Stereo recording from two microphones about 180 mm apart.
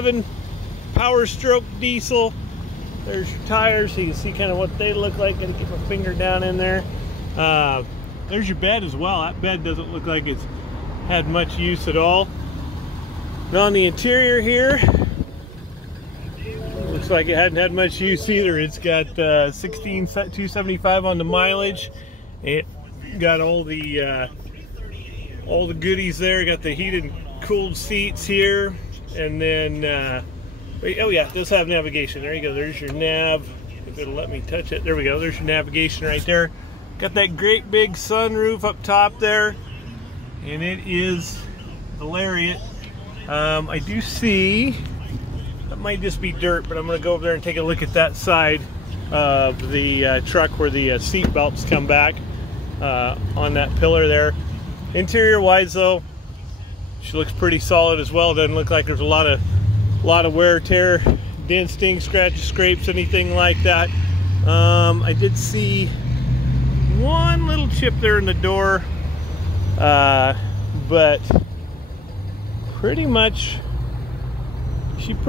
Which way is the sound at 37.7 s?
25° left (ahead or behind).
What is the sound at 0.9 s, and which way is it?
Speech, 35° left (ahead or behind).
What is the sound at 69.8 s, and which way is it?
Speech, 15° left (ahead or behind).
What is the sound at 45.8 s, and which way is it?
Speech, 10° left (ahead or behind).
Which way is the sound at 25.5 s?
65° left (ahead or behind).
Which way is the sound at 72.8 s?
25° left (ahead or behind).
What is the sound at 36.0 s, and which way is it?
Speech, 30° left (ahead or behind).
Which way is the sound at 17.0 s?
20° left (ahead or behind).